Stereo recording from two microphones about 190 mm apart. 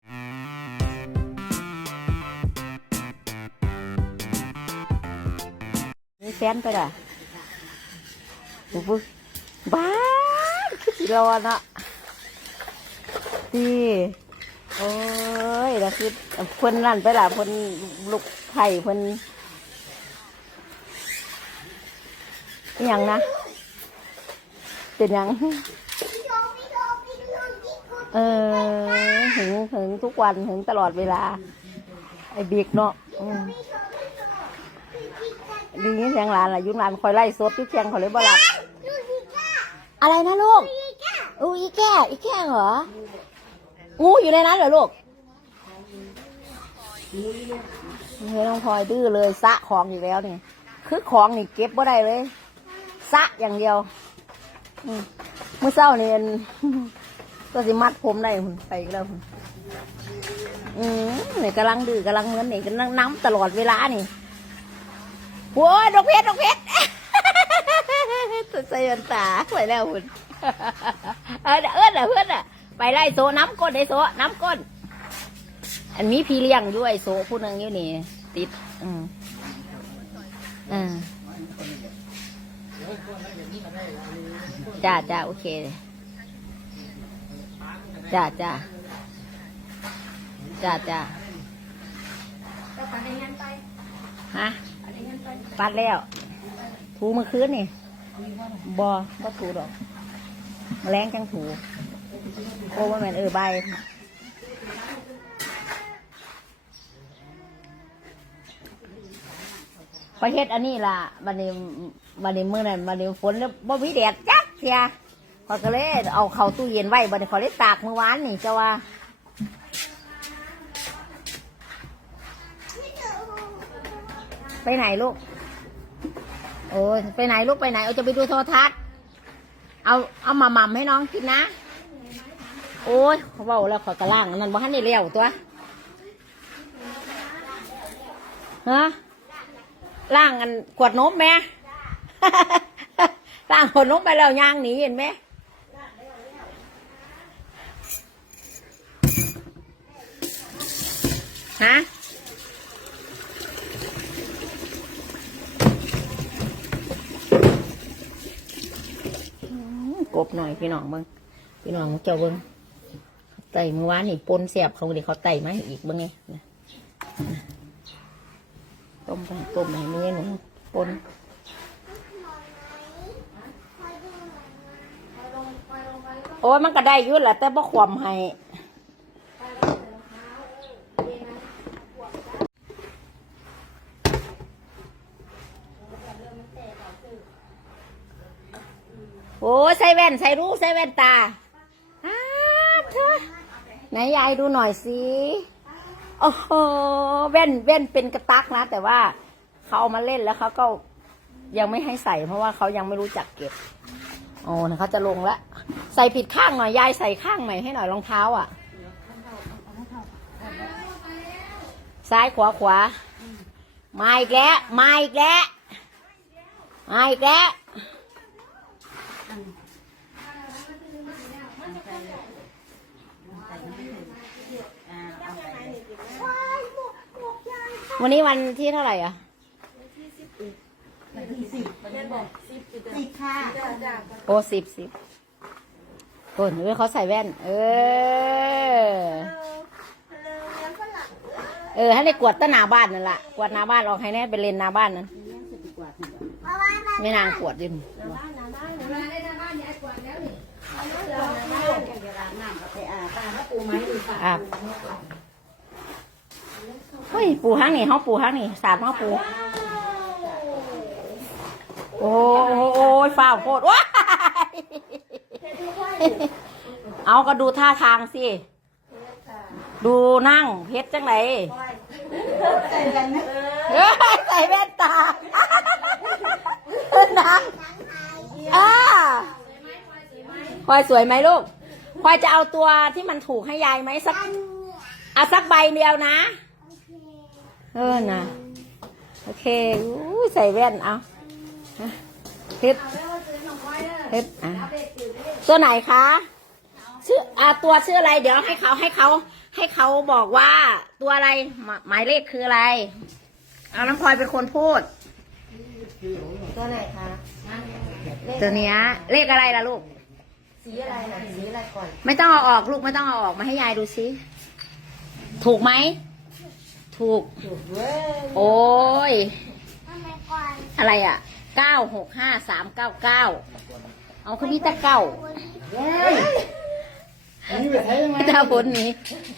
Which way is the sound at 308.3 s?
15° right (ahead or behind).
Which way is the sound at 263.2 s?
30° right (ahead or behind).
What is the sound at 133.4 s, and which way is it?
Speech, 20° right (ahead or behind).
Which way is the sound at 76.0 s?
5° right (ahead or behind).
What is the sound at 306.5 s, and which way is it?
A woman's voice, 15° right (ahead or behind).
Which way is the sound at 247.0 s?
35° right (ahead or behind).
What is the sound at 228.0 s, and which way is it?
A child's voice, 30° right (ahead or behind).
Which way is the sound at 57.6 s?
15° right (ahead or behind).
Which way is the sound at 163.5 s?
40° right (ahead or behind).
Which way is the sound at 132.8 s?
5° right (ahead or behind).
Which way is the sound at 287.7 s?
30° right (ahead or behind).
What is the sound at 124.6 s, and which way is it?
Speech, 10° right (ahead or behind).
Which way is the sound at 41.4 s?
25° right (ahead or behind).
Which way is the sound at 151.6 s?
50° right (ahead or behind).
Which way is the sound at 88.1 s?
5° right (ahead or behind).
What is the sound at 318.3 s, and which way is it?
A woman's voice, 25° right (ahead or behind).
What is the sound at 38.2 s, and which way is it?
Children playing, 45° right (ahead or behind).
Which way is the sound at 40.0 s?
20° right (ahead or behind).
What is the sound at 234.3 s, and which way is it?
A child's voice, 30° right (ahead or behind).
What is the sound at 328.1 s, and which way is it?
A woman's voice, 20° right (ahead or behind).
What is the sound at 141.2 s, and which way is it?
Speech, 35° right (ahead or behind).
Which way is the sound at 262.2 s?
35° right (ahead or behind).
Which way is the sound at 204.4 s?
10° right (ahead or behind).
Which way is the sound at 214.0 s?
30° right (ahead or behind).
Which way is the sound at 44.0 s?
25° right (ahead or behind).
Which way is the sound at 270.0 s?
30° right (ahead or behind).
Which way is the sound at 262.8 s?
35° right (ahead or behind).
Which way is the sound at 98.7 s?
5° right (ahead or behind).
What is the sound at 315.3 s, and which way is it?
A woman's voice, 30° right (ahead or behind).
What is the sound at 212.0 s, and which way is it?
Speech, 30° right (ahead or behind).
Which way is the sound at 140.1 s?
35° right (ahead or behind).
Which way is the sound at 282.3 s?
30° right (ahead or behind).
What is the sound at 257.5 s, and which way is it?
A woman's voice, 40° right (ahead or behind).